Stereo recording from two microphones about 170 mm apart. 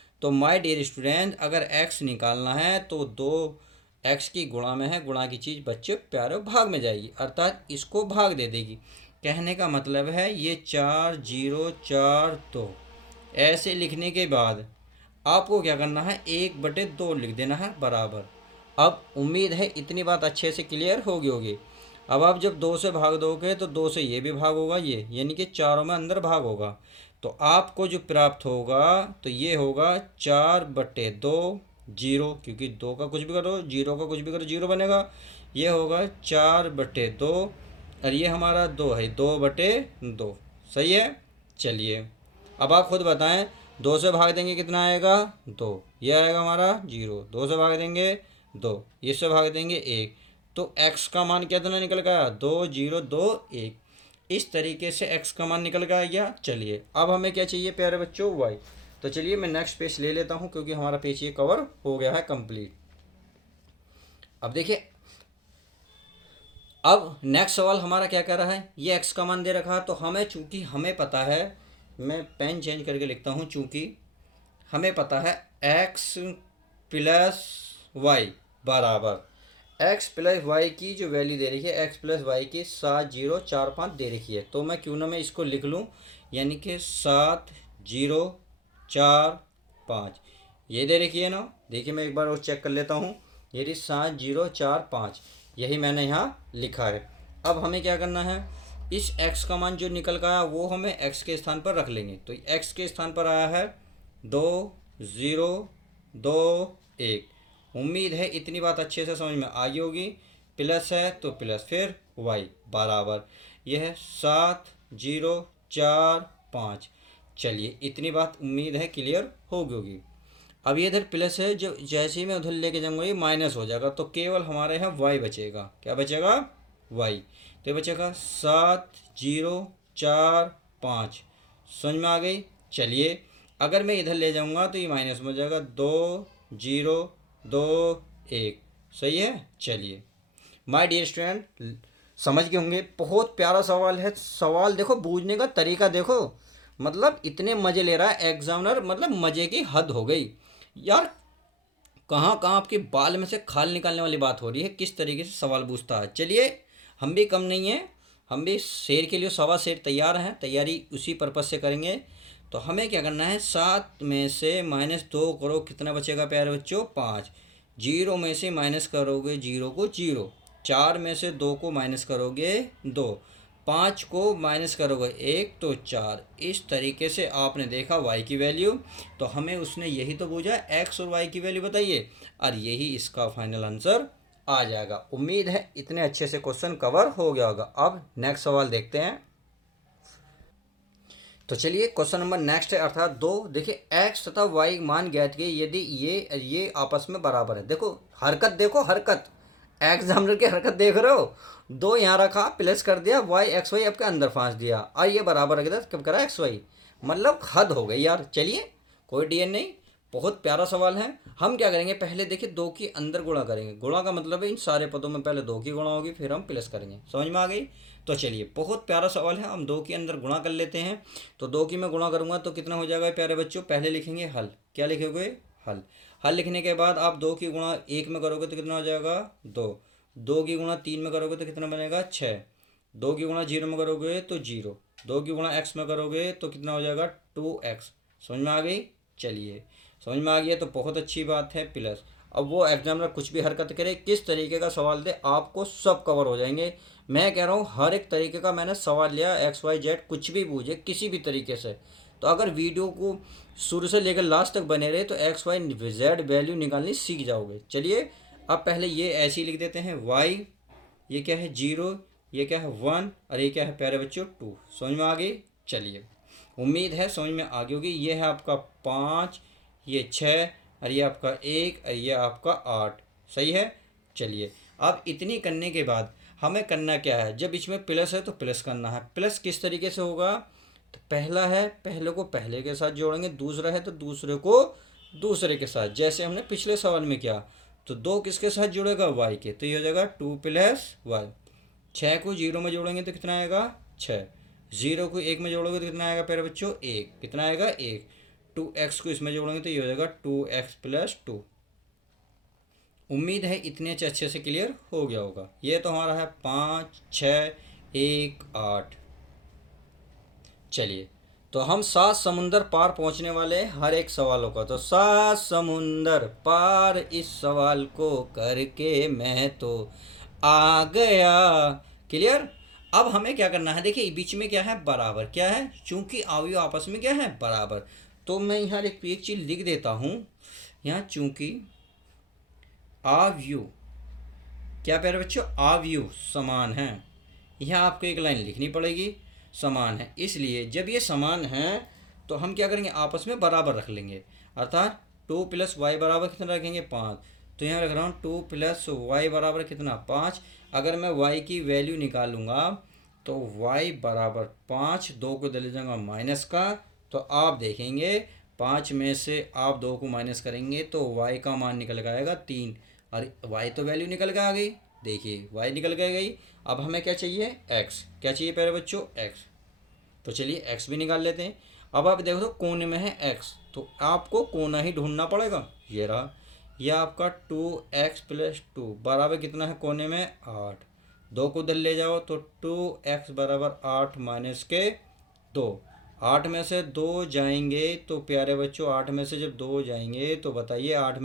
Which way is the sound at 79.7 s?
20° right (ahead or behind).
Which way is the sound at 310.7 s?
35° right (ahead or behind).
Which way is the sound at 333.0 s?
55° right (ahead or behind).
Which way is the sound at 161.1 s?
35° right (ahead or behind).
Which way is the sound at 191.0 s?
25° right (ahead or behind).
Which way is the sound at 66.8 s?
35° right (ahead or behind).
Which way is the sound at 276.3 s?
45° right (ahead or behind).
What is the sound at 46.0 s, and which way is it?
Speech, 35° right (ahead or behind).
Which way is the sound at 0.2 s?
35° right (ahead or behind).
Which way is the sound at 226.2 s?
40° right (ahead or behind).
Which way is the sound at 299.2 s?
45° right (ahead or behind).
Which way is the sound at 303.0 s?
50° right (ahead or behind).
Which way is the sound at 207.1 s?
20° right (ahead or behind).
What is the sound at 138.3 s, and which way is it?
Speech, 40° right (ahead or behind).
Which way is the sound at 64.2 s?
25° right (ahead or behind).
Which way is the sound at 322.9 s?
40° right (ahead or behind).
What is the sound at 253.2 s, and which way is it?
Speech, 35° right (ahead or behind).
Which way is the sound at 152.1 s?
35° right (ahead or behind).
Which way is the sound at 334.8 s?
55° right (ahead or behind).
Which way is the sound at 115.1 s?
45° right (ahead or behind).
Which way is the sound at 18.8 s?
30° right (ahead or behind).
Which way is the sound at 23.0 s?
35° right (ahead or behind).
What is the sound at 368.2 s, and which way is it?
Speech, 40° right (ahead or behind).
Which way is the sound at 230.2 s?
40° right (ahead or behind).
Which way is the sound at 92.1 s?
25° right (ahead or behind).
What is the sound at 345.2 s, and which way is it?
Speech, 45° right (ahead or behind).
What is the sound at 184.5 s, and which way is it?
Speech, 30° right (ahead or behind).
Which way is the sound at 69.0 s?
35° right (ahead or behind).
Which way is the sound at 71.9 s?
25° right (ahead or behind).